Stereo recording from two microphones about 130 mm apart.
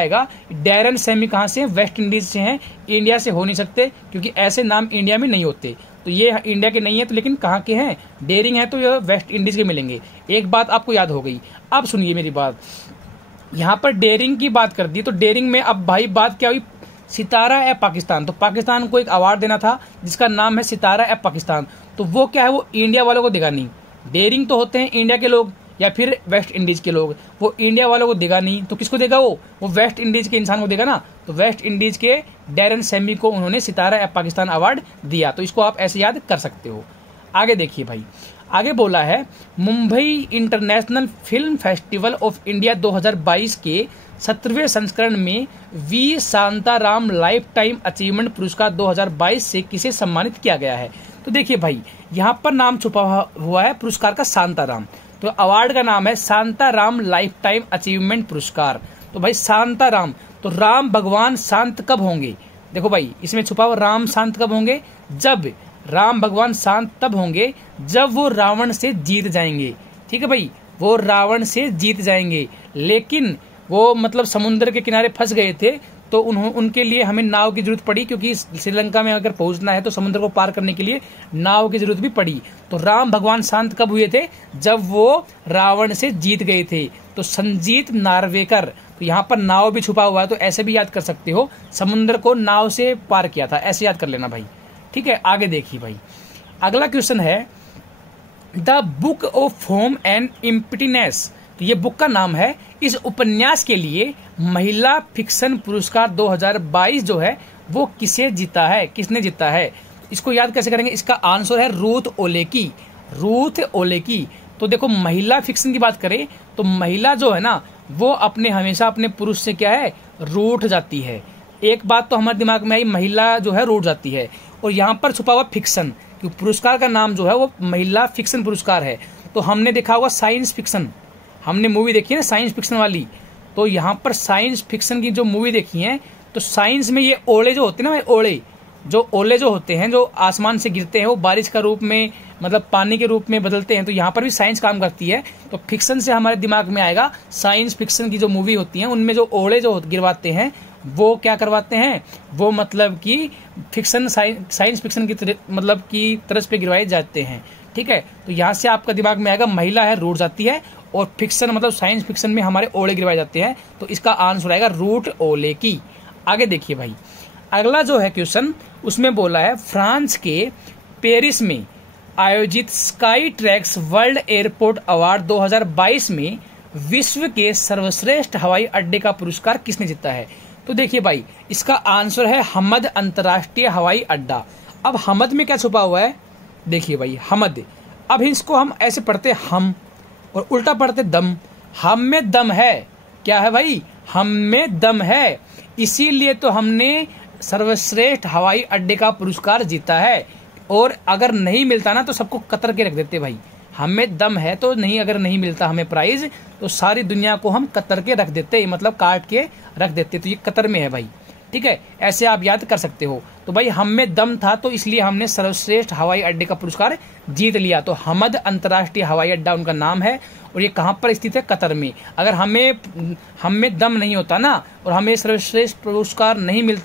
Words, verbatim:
आएगा। Darren Sami कहाँ से, वेस्ट इंडीज से हैं, इंडिया से हो नहीं सकते क्योंकि ऐसे नाम इंडिया में नहीं होते। तो ये इंडिया के नहीं है तो लेकिन कहाँ के हैं, डेयरिंग है तो ये वेस्ट इंडीज के मिलेंगे। एक बात आपको याद हो गई। अब सुनिए मेरी बात, यहाँ पर डेयरिंग की बात कर दी तो डेयरिंग में अब भाई बात क्या हुई, सितारा ए पाकिस्तान। तो पाकिस्तान को एक अवार्ड देना था जिसका नाम है सितारा ए पाकिस्तान। तो वो क्या है, वो इंडिया वालों को देगा नहीं। डेयरिंग तो होते हैं इंडिया के लोग या फिर वेस्ट इंडीज के लोग, वो इंडिया वालों को देगा नहीं। तो किसको देगा, वो वो वेस्ट इंडीज के इंसान को देगा ना। तो वेस्ट इंडीज के डैरन सैमी को उन्होंने सितारा ए पाकिस्तान अवार्ड दिया। तो इसको आप ऐसे याद कर सकते हो। आगे देखिए भाई, आगे बोला है Mumbai international film festival of India दो हज़ार बाईस के सत्रहवें संस्करण में we Shantaram life time achievement पुरस्कार दो हज़ार बाईस से किसे सम्मानित किया गया है। तो देखिए भाई, यहाँ पर नाम छुपा हुआ है पुरस्कार का शांताराम। तो अवार्ड का नाम है शांताराम लाइफ टाइम अचीवमेंट पुरस्कार। तो भाई शांताराम, तो राम भगवान शांत कब होंगे, देखो भाई इसमें छुपा हुआ राम शांत कब होंगे, जब राम भगवान शांत तब होंगे जब वो रावण से जीत जाएंगे। ठीक है भाई, वो रावण से जीत जाएंगे, लेकिन वो मतलब समुद्र के किनारे फंस गए थे तो उन्होंने उनके लिए हमें नाव की जरूरत पड़ी, क्योंकि श्रीलंका में अगर पहुंचना है तो समुद्र को पार करने के लिए नाव की जरूरत भी पड़ी। तो राम भगवान शांत कब हुए थे, जब वो रावण से जीत गए थे। तो संजीत नार्वेकर, तो यहाँ पर नाव भी छुपा हुआ है तो ऐसे भी याद कर सकते हो, समुद्र को नाव से पार किया था, ऐसे याद कर लेना भाई। ठीक है, आगे देखिए भाई, अगला क्वेश्चन है the book of home and इम्पिटीनेस। तो ये बुक का नाम है। इस उपन्यास के लिए महिला फिक्शन पुरस्कार दो हज़ार बाईस जो है वो किसे जीता है, किसने जीता है, इसको याद कैसे करेंगे। इसका आंसर है रूथ ओलेकी, रूथ ओलेकी। तो देखो महिला फिक्शन की बात करें तो महिला जो है ना वो अपने हमेशा अपने पुरुष से क्या है, रूठ जाती है। एक बात तो हमारे दिमाग में आई, महिला जो है रूठ जाती है। और यहाँ पर छुपा हुआ फिक्शन, क्योंकि पुरस्कार का नाम जो है वो महिला फिक्शन पुरस्कार है। तो हमने देखा होगा साइंस फिक्शन, हमने मूवी देखी है ना साइंस फिक्शन वाली। तो यहाँ पर साइंस फिक्शन की जो मूवी देखी है तो साइंस में ये ओले जो होते हैं ना, ओले जो ओले जो होते हैं जो आसमान से गिरते हैं वो बारिश का रूप में मतलब पानी के रूप में बदलते हैं। तो यहाँ पर भी साइंस काम करती है। तो फिक्शन से हमारे दिमाग में आएगा साइंस फिक्शन की जो मूवी होती है उनमें जो ओले जो गिरवाते हैं वो क्या करवाते हैं, वो मतलब कि फिक्शन साइंस फिक्शन की मतलब की तरज पे गिरवाए जाते हैं। ठीक है, तो यहाँ से आपका दिमाग में आएगा महिला है रूठ जाती है और फिक्शन मतलब साइंस फिक्शन में हमारे ओले गिरवाए जाते हैं। तो इसका आंसर आएगा रूट ओले की। आगे देखिए भाई, अगला जो है क्वेश्चन उसमें बोला है फ्रांस के पेरिस में आयोजित sky tracks world airport award दो हज़ार बाईस में विश्व के सर्वश्रेष्ठ हवाई अड्डे का पुरस्कार किसने जीता है। तो देखिए भाई, इसका आंसर है हमद अंतर्राष्ट्रीय हवाई अड्डा। अब हमद में क्या छुपा हुआ है, देखिए भाई हमद, अब इसको हम ऐसे पढ़ते हम और उल्टा पढ़ते दम। हम में दम है, क्या है भाई, हम में दम है, इसीलिए तो हमने सर्वश्रेष्ठ हवाई अड्डे का पुरस्कार जीता है। और अगर नहीं मिलता ना तो सबको कतर के रख देते भाई, हमें दम है तो नहीं, अगर नहीं मिलता हमें प्राइज तो सारी दुनिया को हम कतर के रख देते, मतलब काट के रख देते। तो ये कतर में है भाई। ठीक है, ऐसे आप याद कर सकते हो। तो भाई हम में दम था तो इसलिए हमने सर्वश्रेष्ठ हवाई अड्डे का पुरस्कार जीत लिया। तो हमद अंतर्राष्ट्रीय हवाई अड्डा उनका नाम है और ये कहाँ पर स्थित है, कतर में। अगर हमें हम में दम नहीं होता ना और हमें सर्वश्रेष्ठ पुरस्कार नहीं मिलता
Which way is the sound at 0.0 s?
20° left (ahead or behind).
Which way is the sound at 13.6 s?
20° left (ahead or behind).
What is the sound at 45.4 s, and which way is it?
Speech, 15° left (ahead or behind).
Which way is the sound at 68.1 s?
15° left (ahead or behind).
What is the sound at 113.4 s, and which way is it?
Speech, 20° left (ahead or behind).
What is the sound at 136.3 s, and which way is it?
Speech, 15° left (ahead or behind).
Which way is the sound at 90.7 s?
20° left (ahead or behind).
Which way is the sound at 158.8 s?
25° left (ahead or behind).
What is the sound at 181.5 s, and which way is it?
Speech, 25° left (ahead or behind).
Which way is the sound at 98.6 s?
20° left (ahead or behind).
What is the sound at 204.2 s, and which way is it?
Speech, 15° left (ahead or behind).